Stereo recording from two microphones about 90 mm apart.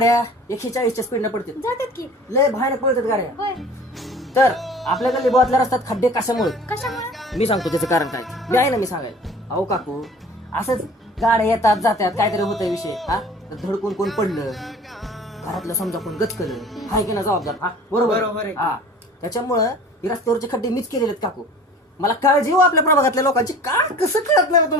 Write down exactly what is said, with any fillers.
एकशे चाळीसच्या स्पीडनं पडते जातात की लय भयानक पळतात गाड्या. तर आपल्या गल्ली बोतल्या रस्त्यात खड्डे कशामुळे कशामुळे मी सांगतो त्याचं कारण काय. मी आहे ना मी सांगायला. अहो काकू असंच गाड्या येतात जातात काहीतरी होतं विषय हा धडकून कोण पडलं घरातलं समजा कोण गचकलं हाय की ना जबाबदार हा बरोबर हा त्याच्यामुळं रस्त्यावरचे खड्डे मीच केलेले काकू. मला काळजी हो आपल्या प्रभागातल्या लोकांची का कसं कळत नाही तुम्हाला.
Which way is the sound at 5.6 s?
40° left (ahead or behind).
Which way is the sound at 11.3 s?
30° left (ahead or behind).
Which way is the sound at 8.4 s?
35° left (ahead or behind).